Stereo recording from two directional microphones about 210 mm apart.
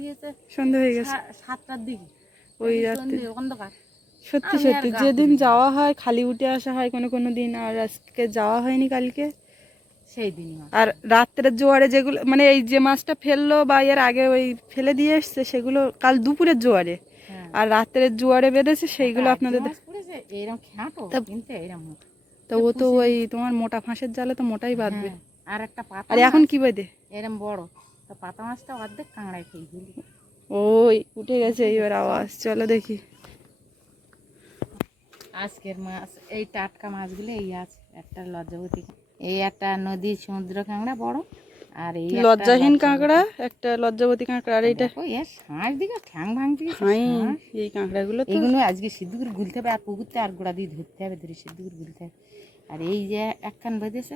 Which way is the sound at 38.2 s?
10° right (ahead or behind).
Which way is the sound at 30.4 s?
20° right (ahead or behind).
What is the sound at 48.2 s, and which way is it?
Speech, 15° right (ahead or behind).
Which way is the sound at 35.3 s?
20° right (ahead or behind).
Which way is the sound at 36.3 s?
20° right (ahead or behind).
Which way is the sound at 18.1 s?
5° right (ahead or behind).